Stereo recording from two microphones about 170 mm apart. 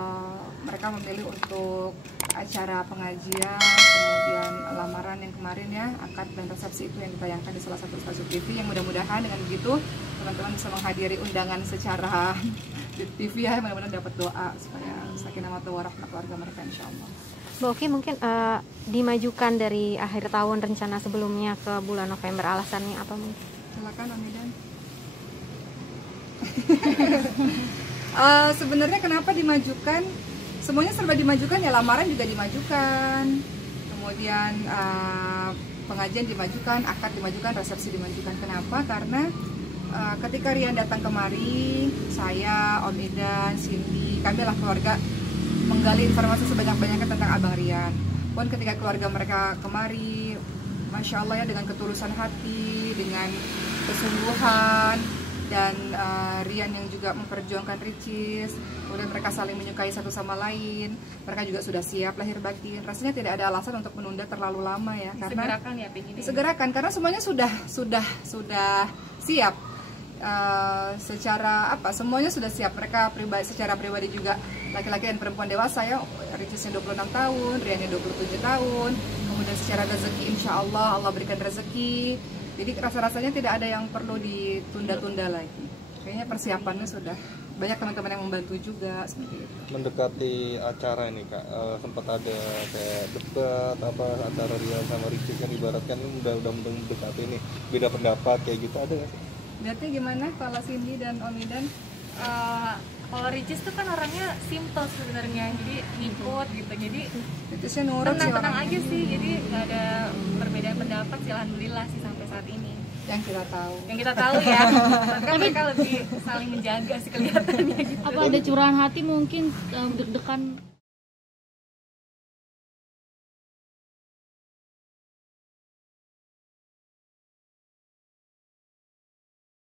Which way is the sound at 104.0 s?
Centre (ahead or behind).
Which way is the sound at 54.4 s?
10° left (ahead or behind).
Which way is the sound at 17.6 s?
10° left (ahead or behind).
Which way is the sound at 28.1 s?
15° left (ahead or behind).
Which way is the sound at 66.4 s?
15° left (ahead or behind).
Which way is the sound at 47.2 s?
10° left (ahead or behind).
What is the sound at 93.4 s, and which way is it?
Speech, 35° left (ahead or behind).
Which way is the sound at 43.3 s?
10° left (ahead or behind).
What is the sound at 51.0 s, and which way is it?
Speech, 15° left (ahead or behind).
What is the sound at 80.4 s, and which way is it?
A woman's voice, 15° left (ahead or behind).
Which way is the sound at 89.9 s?
40° left (ahead or behind).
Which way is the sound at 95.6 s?
40° left (ahead or behind).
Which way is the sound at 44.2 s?
15° left (ahead or behind).